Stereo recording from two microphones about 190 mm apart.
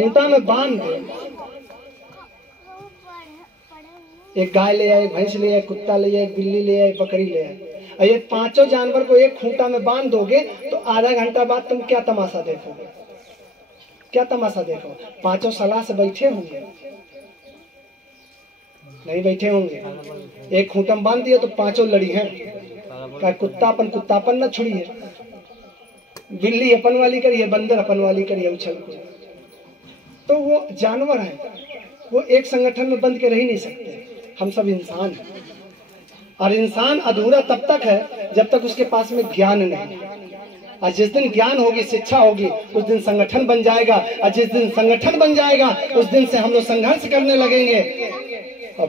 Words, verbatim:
खूंटा में बांध एक गाय ले आए, भैंस ले आए, कुत्ता ले आए, बिल्ली ले आए, बकरी ले आए, ये पांचों जानवर को एक खूंटा में बांध दोगे तो आधा घंटा बाद तुम क्या तमाशा देखोगे? क्या तमाशा देखो? पांचों सलाह से बैठे होंगे? नहीं बैठे होंगे। एक खूंटा में बांध दिया तो पांचों लड़ी हैं। क्या कुत्तापन कुत्तापन न छुड़िए, बिल्ली अपन वाली करिए, बंदर अपन वाली करिए, उछल को। तो वो जानवर है, वो एक संगठन में बंद के रह ही नहीं सकते। हम सब इंसान हैं और इंसान अधूरा तब तक है जब तक उसके पास में ज्ञान नहीं। और जिस दिन ज्ञान होगी, शिक्षा होगी, उस दिन संगठन बन जाएगा। और जिस दिन संगठन बन जाएगा उस दिन से हम लोग संघर्ष करने लगेंगे।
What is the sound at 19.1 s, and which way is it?
A man's voice, 40° right (ahead or behind).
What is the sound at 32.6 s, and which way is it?
Speech, 40° right (ahead or behind).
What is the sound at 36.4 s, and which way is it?
Speech, 35° right (ahead or behind).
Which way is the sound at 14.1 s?
45° right (ahead or behind).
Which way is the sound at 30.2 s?
40° right (ahead or behind).